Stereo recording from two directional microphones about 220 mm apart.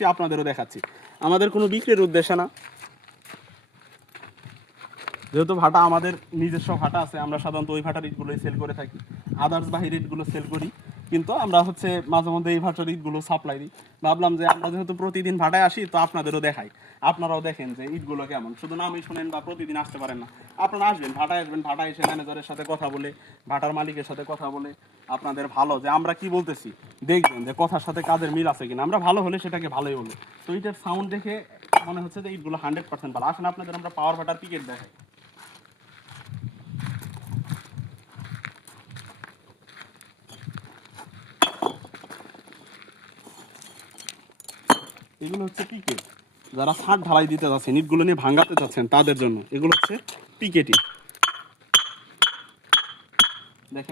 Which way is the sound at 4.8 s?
45° left (ahead or behind).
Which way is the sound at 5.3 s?
20° right (ahead or behind).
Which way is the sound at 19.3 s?
10° right (ahead or behind).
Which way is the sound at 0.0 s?
15° right (ahead or behind).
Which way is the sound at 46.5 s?
30° right (ahead or behind).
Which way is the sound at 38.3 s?
50° left (ahead or behind).